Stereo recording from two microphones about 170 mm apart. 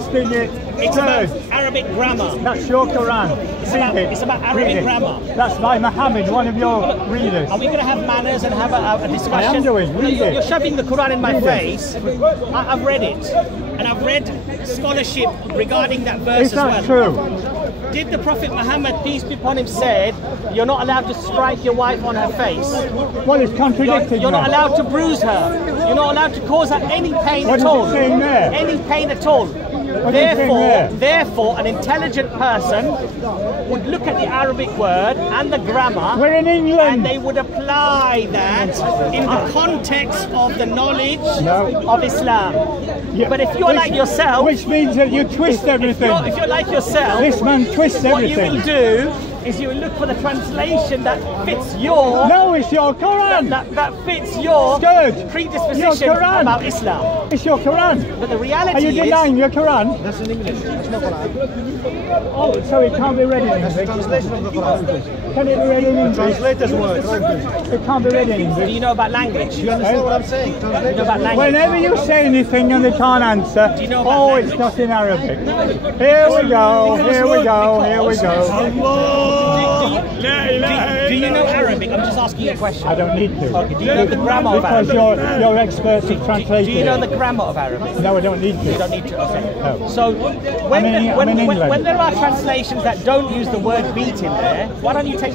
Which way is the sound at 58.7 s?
35° left (ahead or behind).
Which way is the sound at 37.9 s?
40° right (ahead or behind).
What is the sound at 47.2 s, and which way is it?
A man's voice, 45° left (ahead or behind).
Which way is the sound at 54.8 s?
45° left (ahead or behind).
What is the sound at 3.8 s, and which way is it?
Speech, 40° right (ahead or behind).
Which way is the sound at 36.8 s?
15° right (ahead or behind).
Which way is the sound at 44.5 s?
45° left (ahead or behind).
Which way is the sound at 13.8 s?
50° right (ahead or behind).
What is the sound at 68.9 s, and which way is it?
Speech, 15° right (ahead or behind).